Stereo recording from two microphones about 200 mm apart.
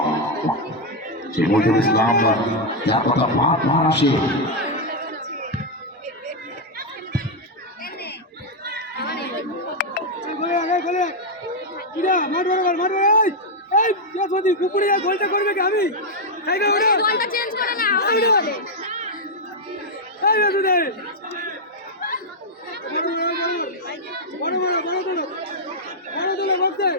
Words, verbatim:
সে বলতে গেছিলাম যার কথা মার মার আসে বড় বড় বড় তোলো বড় তোলো বড়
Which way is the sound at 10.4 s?
35° left (ahead or behind).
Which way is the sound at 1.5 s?
50° left (ahead or behind).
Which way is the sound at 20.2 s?
50° left (ahead or behind).